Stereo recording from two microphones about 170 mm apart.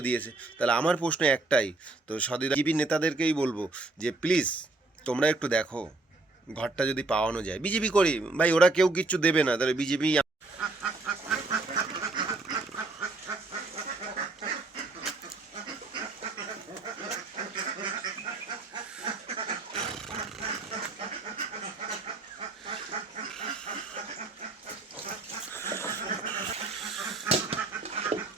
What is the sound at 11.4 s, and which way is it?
Duck, 25° right (ahead or behind).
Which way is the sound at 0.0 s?
10° left (ahead or behind).